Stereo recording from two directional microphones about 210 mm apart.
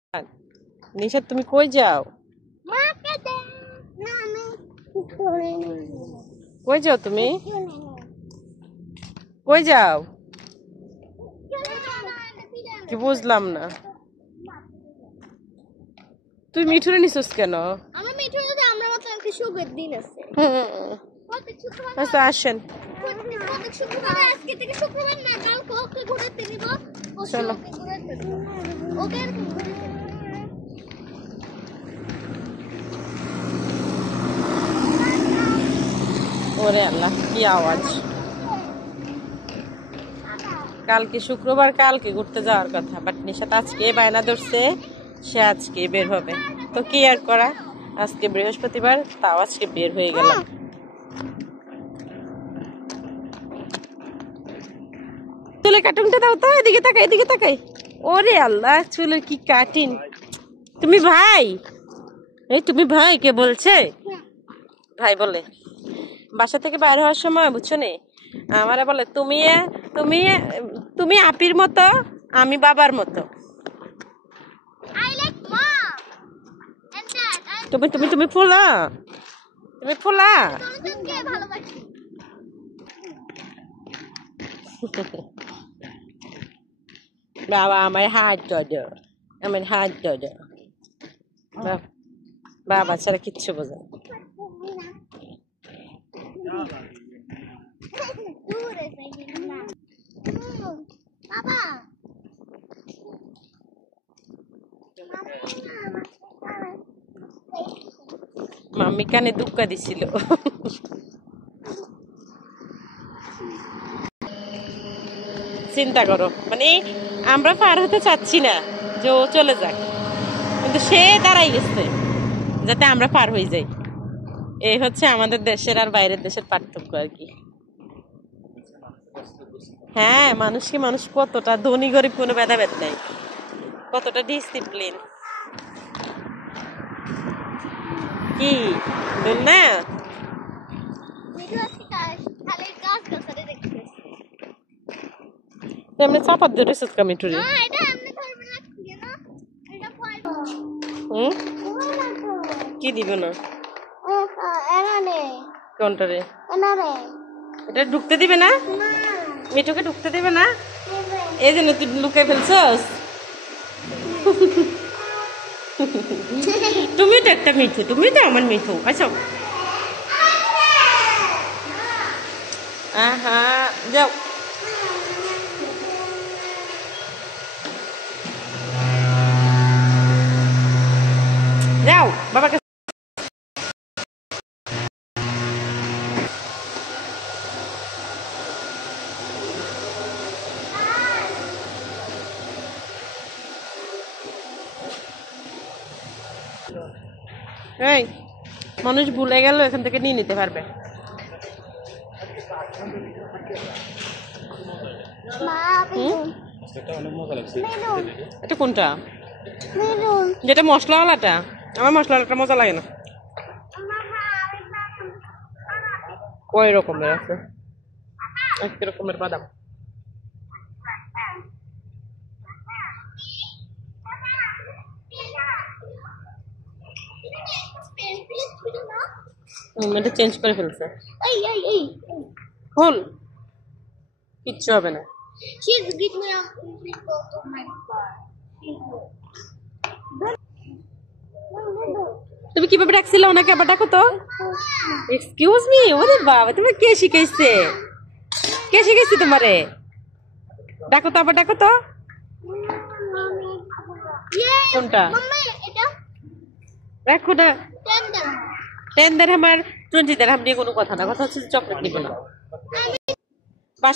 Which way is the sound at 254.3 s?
10° right (ahead or behind).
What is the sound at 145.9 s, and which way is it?
A woman's voice, 30° right (ahead or behind).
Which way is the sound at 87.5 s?
30° right (ahead or behind).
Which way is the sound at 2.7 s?
15° right (ahead or behind).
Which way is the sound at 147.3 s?
20° right (ahead or behind).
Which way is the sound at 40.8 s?
15° right (ahead or behind).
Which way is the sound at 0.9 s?
25° right (ahead or behind).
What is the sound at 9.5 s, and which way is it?
Speech, 15° right (ahead or behind).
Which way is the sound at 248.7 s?
30° right (ahead or behind).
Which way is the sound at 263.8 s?
25° right (ahead or behind).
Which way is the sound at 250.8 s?
30° right (ahead or behind).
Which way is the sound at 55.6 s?
20° right (ahead or behind).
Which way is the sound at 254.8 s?
25° right (ahead or behind).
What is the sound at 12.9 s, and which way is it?
Speech, 20° right (ahead or behind).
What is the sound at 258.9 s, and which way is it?
A woman's voice, 30° right (ahead or behind).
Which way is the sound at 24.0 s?
30° right (ahead or behind).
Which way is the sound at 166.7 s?
25° right (ahead or behind).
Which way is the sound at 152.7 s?
30° right (ahead or behind).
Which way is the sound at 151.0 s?
30° right (ahead or behind).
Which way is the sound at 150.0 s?
Centre (ahead or behind).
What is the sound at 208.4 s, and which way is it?
A woman's voice, 30° right (ahead or behind).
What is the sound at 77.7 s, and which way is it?
A woman's voice, 25° right (ahead or behind).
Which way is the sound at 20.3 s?
45° right (ahead or behind).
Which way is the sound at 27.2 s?
15° right (ahead or behind).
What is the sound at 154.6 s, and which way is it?
Babbling, 35° right (ahead or behind).